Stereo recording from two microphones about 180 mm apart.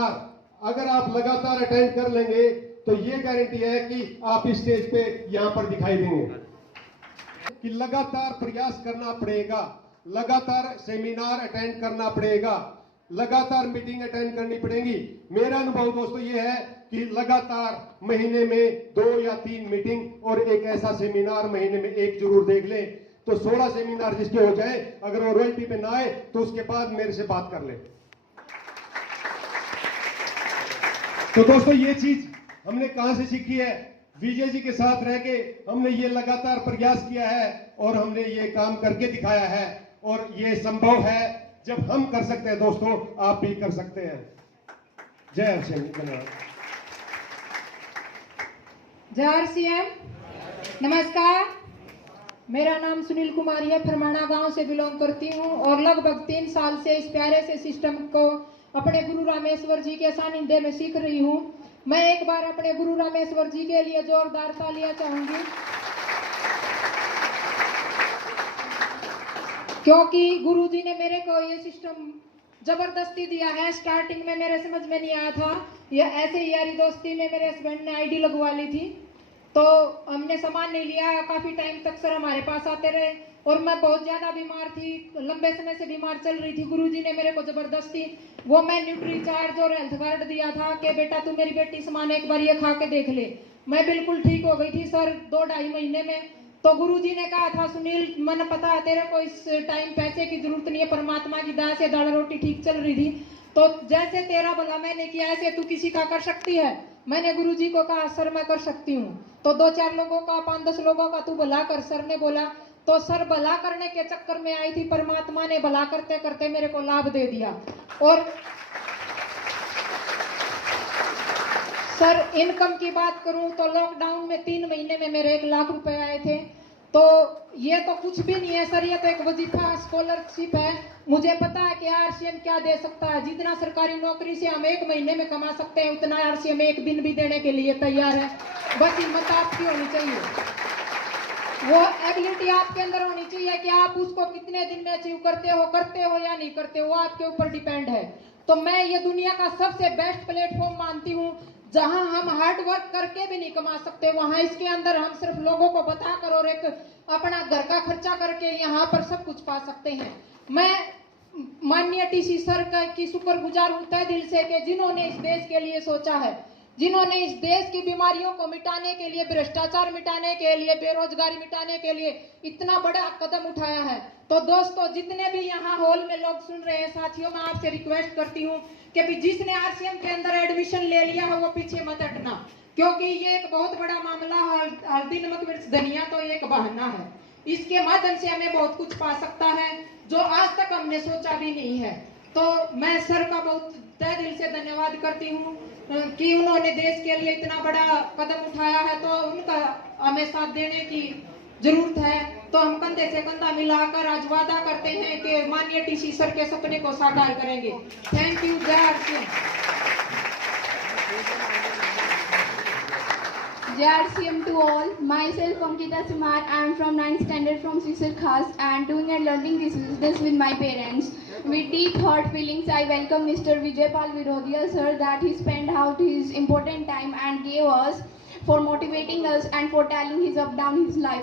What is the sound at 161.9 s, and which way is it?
A woman's voice, 50° left (ahead or behind).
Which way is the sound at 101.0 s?
45° left (ahead or behind).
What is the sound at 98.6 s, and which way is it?
Speech, 40° left (ahead or behind).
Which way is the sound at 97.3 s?
45° left (ahead or behind).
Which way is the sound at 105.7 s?
55° left (ahead or behind).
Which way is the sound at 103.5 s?
45° left (ahead or behind).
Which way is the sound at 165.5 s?
50° left (ahead or behind).